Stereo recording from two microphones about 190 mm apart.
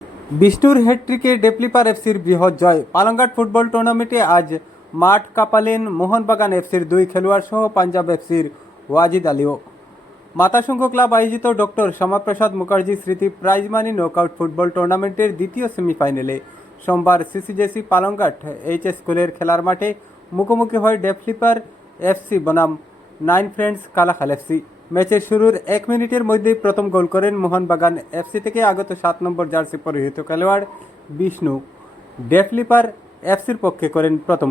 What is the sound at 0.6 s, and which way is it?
A man's voice, 15° left (ahead or behind).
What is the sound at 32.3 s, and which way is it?
Speech, 10° left (ahead or behind).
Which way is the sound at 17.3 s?
10° left (ahead or behind).